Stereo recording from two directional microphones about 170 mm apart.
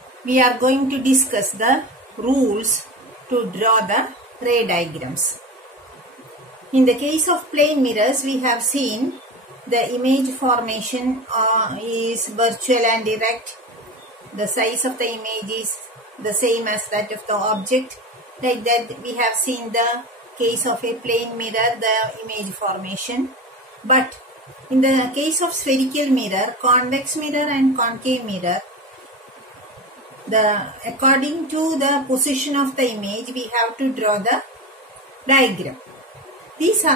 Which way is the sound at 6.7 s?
45° right (ahead or behind).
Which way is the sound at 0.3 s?
50° right (ahead or behind).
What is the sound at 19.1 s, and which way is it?
Speech, 50° right (ahead or behind).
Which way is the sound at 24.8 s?
45° right (ahead or behind).